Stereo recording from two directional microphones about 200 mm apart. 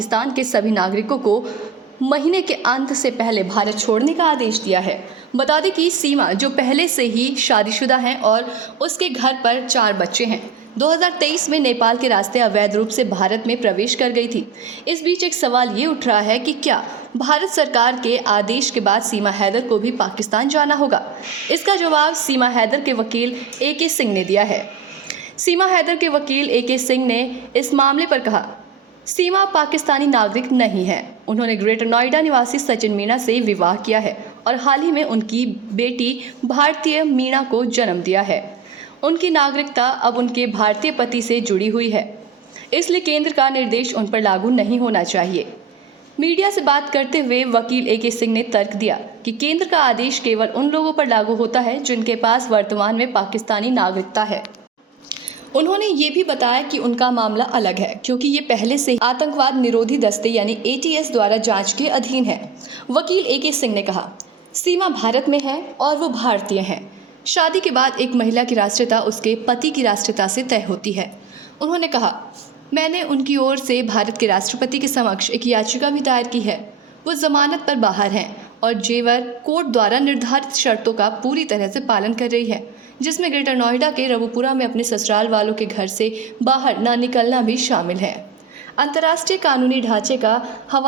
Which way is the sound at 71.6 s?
30° right (ahead or behind).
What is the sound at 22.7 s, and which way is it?
A woman's voice, 30° right (ahead or behind).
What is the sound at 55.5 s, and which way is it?
A woman's voice, 35° right (ahead or behind).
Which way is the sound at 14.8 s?
25° right (ahead or behind).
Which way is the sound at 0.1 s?
20° right (ahead or behind).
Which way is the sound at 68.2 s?
40° right (ahead or behind).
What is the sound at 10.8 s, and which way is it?
A woman's voice, 40° right (ahead or behind).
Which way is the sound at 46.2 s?
25° right (ahead or behind).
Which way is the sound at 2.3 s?
20° right (ahead or behind).